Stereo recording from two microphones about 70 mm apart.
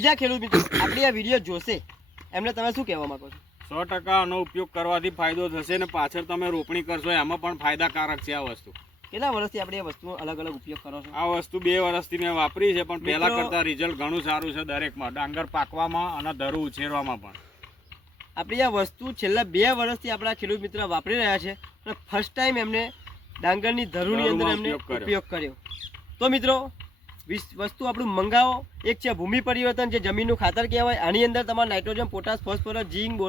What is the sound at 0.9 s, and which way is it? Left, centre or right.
Speech, left.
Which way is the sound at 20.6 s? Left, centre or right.
Centre.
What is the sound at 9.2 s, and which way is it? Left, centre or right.
Speech, left.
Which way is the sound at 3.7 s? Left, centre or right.
Centre.